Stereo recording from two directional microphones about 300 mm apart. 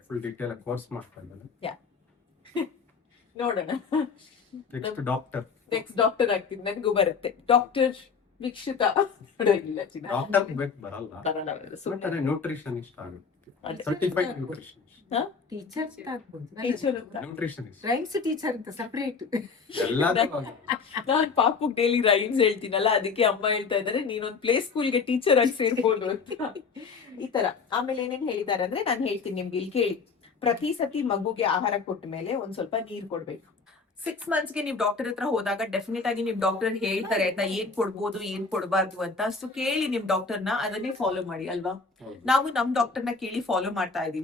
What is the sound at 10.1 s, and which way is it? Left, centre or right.
Speech, centre.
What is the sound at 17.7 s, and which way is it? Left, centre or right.
Speech, centre.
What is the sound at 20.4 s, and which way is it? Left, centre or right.
Speech, centre.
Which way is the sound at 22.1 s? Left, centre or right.
Centre.